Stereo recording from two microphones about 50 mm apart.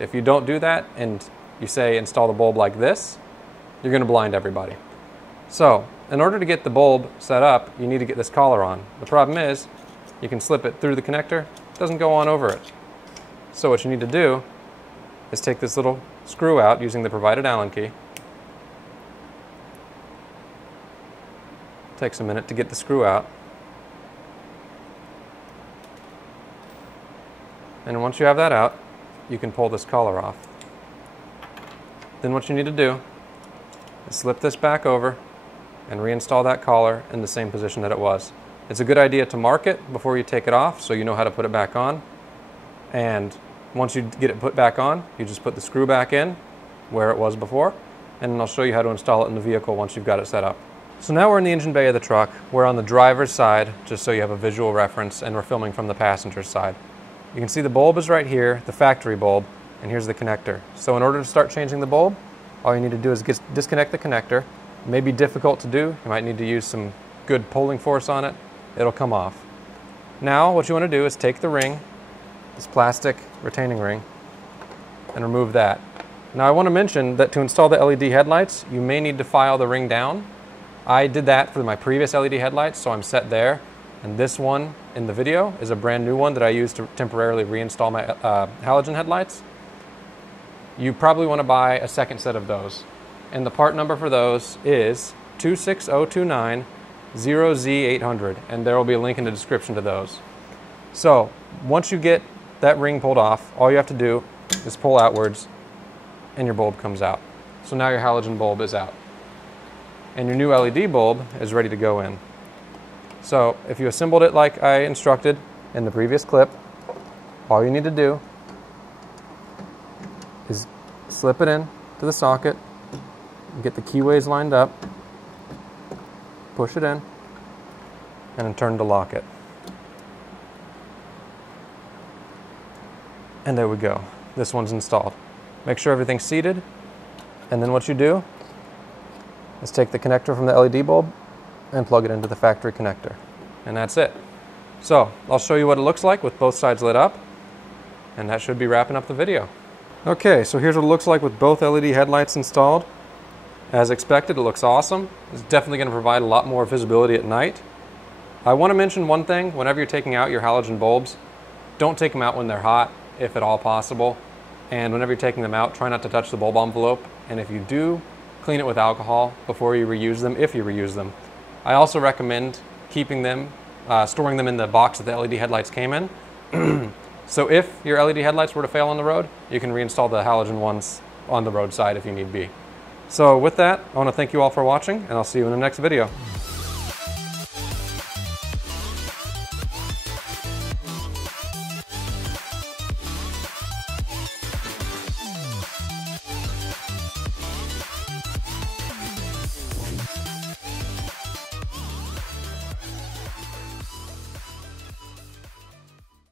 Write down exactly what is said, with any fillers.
If you don't do that and you say install the bulb like this, you're going to blind everybody. So in order to get the bulb set up, you need to get this collar on. The problem is you can slip it through the connector, it doesn't go on over it. So what you need to do is take this little screw out using the provided Allen key. Takes a minute to get the screw out. And once you have that out, you can pull this collar off. Then what you need to do is slip this back over and reinstall that collar in the same position that it was. It's a good idea to mark it before you take it off so you know how to put it back on. And once you get it put back on, you just put the screw back in where it was before, and I'll show you how to install it in the vehicle once you've got it set up. So now we're in the engine bay of the truck. We're on the driver's side, just so you have a visual reference, and we're filming from the passenger's side. You can see the bulb is right here, the factory bulb, and here's the connector. So in order to start changing the bulb, all you need to do is get, disconnect the connector. It may be difficult to do. You might need to use some good pulling force on it. It'll come off. Now what you want to do is take the ring, this plastic retaining ring, and remove that. Now I want to mention that to install the L E D headlights, you may need to file the ring down. I did that for my previous L E D headlights, so I'm set there. And this one in the video is a brand new one that I used to temporarily reinstall my uh, halogen headlights. You probably want to buy a second set of those. And the part number for those is two six zero two nine zero Z eight hundred, and there will be a link in the description to those. So once you get that ring pulled off, all you have to do is pull outwards and your bulb comes out. So now your halogen bulb is out. And your new L E D bulb is ready to go in. So if you assembled it like I instructed in the previous clip, all you need to do is slip it in to the socket, get the keyways lined up, push it in, and then turn to lock it. And there we go. This one's installed. Make sure everything's seated, and then what you do is take the connector from the L E D bulb and plug it into the factory connector. And that's it. So I'll show you what it looks like with both sides lit up, and that should be wrapping up the video. Okay, so here's what it looks like with both L E D headlights installed. As expected, it looks awesome. It's definitely going to provide a lot more visibility at night. I want to mention one thing. Whenever you're taking out your halogen bulbs, don't take them out when they're hot, if at all possible. And whenever you're taking them out, try not to touch the bulb envelope. And if you do, clean it with alcohol before you reuse them, if you reuse them. I also recommend keeping them, uh, storing them in the box that the L E D headlights came in. So if your L E D headlights were to fail on the road, you can reinstall the halogen ones on the roadside if you need be. So with that, I want to thank you all for watching, and I'll see you in the next video.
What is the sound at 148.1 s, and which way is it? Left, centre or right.
Speech, centre.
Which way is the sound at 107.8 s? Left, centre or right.
Centre.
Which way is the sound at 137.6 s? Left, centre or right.
Centre.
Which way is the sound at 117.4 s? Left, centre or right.
Centre.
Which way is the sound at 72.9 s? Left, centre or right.
Right.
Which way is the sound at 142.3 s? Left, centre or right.
Centre.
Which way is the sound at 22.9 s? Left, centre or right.
Centre.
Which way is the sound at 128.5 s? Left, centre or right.
Centre.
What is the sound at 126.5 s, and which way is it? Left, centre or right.
Speech, right.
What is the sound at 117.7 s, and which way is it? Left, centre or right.
Speech, right.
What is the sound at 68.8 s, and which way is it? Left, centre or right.
Speech, centre.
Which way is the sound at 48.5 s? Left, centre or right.
Centre.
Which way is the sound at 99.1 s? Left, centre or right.
Centre.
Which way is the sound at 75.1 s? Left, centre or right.
Centre.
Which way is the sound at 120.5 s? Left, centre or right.
Right.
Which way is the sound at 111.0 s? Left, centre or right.
Centre.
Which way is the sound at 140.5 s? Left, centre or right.
Centre.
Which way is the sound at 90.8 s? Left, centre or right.
Centre.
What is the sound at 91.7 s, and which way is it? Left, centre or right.
Speech, centre.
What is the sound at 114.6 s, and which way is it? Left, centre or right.
Speech, centre.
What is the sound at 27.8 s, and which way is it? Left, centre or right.
Speech, centre.